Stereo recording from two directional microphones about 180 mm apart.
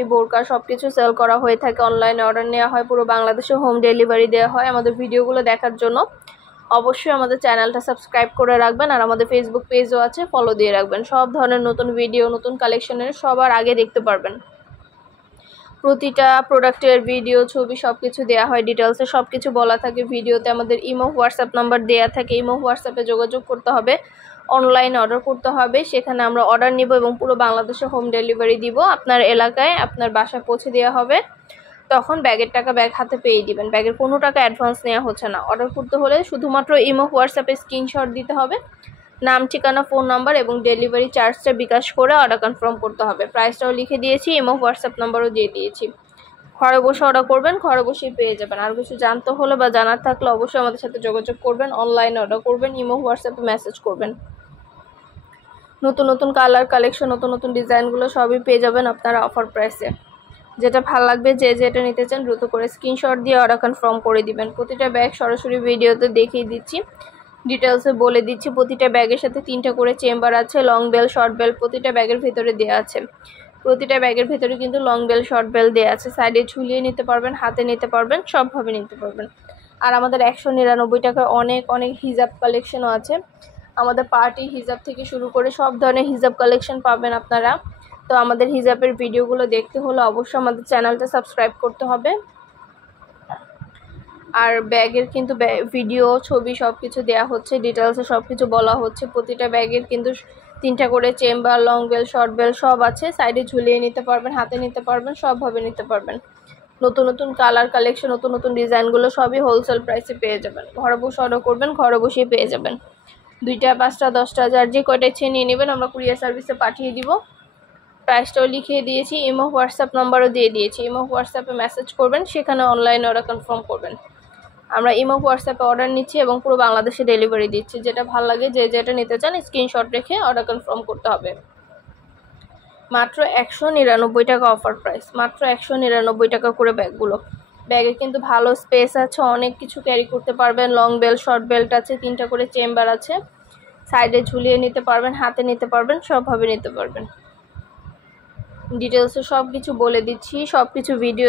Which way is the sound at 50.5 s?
5° left (ahead or behind).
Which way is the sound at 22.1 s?
Centre (ahead or behind).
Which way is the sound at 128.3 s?
15° right (ahead or behind).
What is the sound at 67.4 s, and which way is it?
A woman's voice, 5° left (ahead or behind).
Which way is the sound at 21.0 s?
10° right (ahead or behind).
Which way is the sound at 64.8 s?
10° left (ahead or behind).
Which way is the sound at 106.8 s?
20° right (ahead or behind).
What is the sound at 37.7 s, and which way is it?
A woman's voice, 5° left (ahead or behind).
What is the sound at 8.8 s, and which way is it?
A woman's voice, 20° right (ahead or behind).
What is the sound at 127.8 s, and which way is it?
A woman's voice, 10° left (ahead or behind).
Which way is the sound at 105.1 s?
15° left (ahead or behind).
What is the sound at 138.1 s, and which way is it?
A woman's voice, 10° left (ahead or behind).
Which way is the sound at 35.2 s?
10° left (ahead or behind).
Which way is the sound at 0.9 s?
15° right (ahead or behind).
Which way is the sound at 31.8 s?
5° right (ahead or behind).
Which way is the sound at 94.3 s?
10° left (ahead or behind).